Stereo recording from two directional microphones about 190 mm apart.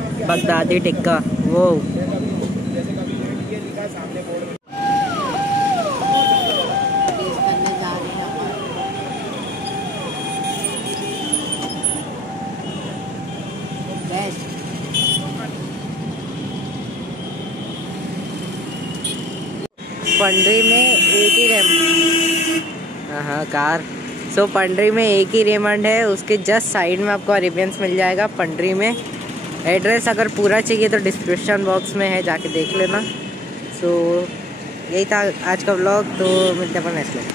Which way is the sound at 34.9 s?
15° right (ahead or behind).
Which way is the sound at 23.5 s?
15° right (ahead or behind).